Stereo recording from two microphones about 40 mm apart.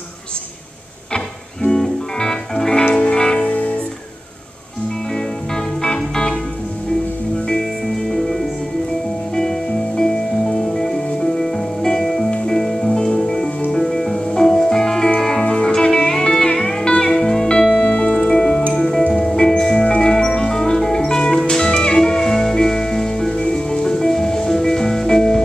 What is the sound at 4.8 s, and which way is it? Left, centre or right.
Music, centre.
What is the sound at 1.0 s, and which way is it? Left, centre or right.
Music, centre.